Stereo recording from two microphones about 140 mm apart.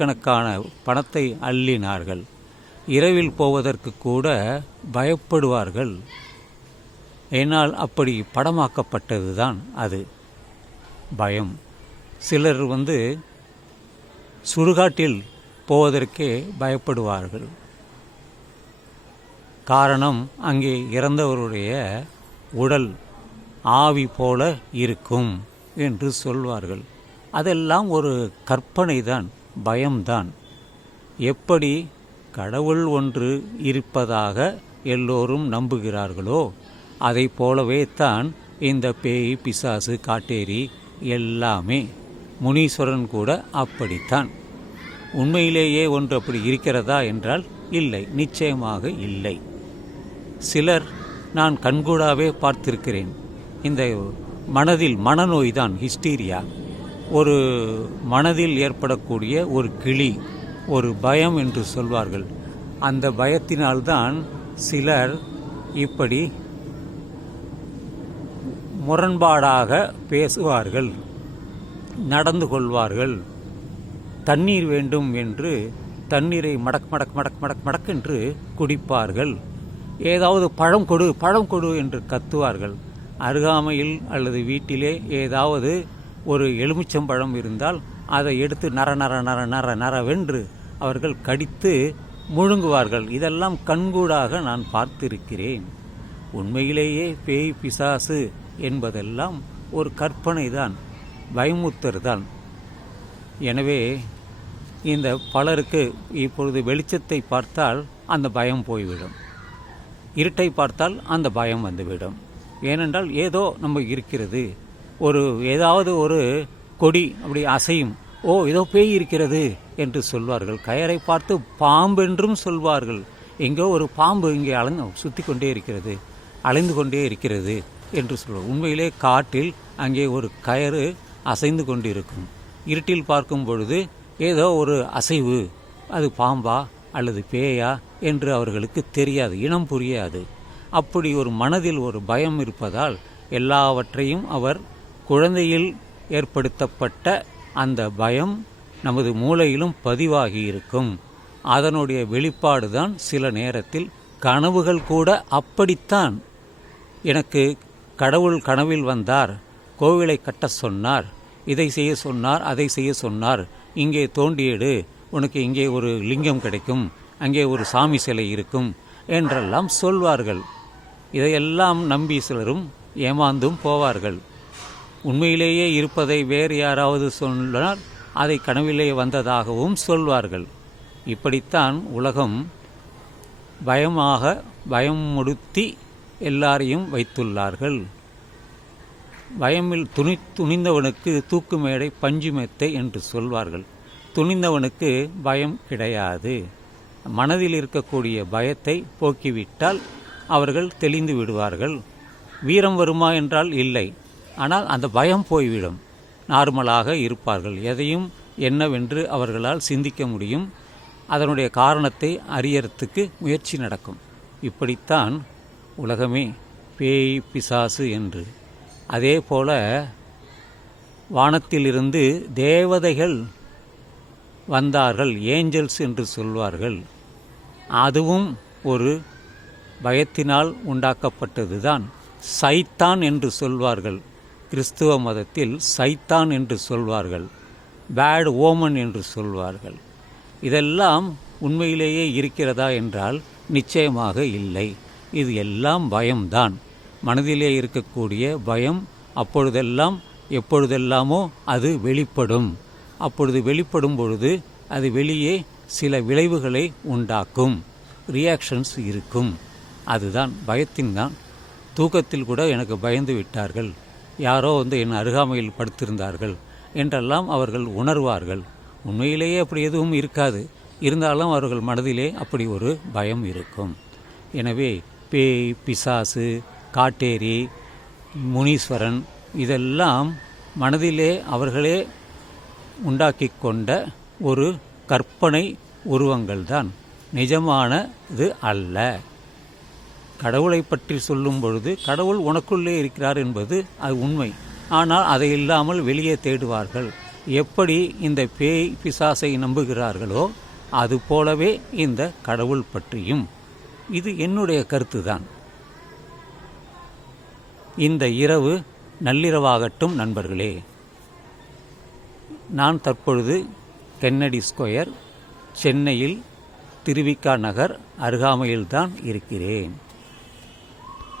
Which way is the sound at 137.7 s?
5° right (ahead or behind).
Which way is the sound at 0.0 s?
5° right (ahead or behind).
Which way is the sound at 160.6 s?
5° right (ahead or behind).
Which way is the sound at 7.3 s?
5° right (ahead or behind).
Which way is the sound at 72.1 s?
15° right (ahead or behind).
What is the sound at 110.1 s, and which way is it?
Speech, 10° right (ahead or behind).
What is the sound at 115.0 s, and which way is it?
A man's voice, 10° right (ahead or behind).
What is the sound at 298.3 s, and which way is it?
A man's voice, 5° right (ahead or behind).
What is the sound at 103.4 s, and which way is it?
Speech, 10° right (ahead or behind).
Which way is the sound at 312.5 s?
10° right (ahead or behind).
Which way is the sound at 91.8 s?
10° right (ahead or behind).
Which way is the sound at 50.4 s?
5° right (ahead or behind).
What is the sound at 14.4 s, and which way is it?
Speech, centre (ahead or behind).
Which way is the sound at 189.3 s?
10° right (ahead or behind).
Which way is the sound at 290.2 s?
10° right (ahead or behind).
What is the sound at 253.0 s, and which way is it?
A man's voice, centre (ahead or behind).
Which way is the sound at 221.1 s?
10° right (ahead or behind).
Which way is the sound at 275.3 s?
10° right (ahead or behind).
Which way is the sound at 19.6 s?
5° right (ahead or behind).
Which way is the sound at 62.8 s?
20° right (ahead or behind).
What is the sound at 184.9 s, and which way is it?
Speech, 5° left (ahead or behind).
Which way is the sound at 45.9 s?
Centre (ahead or behind).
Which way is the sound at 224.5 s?
10° right (ahead or behind).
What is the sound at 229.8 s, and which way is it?
A man's voice, 10° right (ahead or behind).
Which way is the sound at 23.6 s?
10° right (ahead or behind).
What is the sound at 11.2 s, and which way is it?
A man's voice, 10° right (ahead or behind).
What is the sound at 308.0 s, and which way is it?
A man's voice, 10° right (ahead or behind).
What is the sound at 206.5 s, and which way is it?
A man's voice, 5° right (ahead or behind).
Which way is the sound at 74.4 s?
10° right (ahead or behind).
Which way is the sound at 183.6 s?
5° right (ahead or behind).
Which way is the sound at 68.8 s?
10° right (ahead or behind).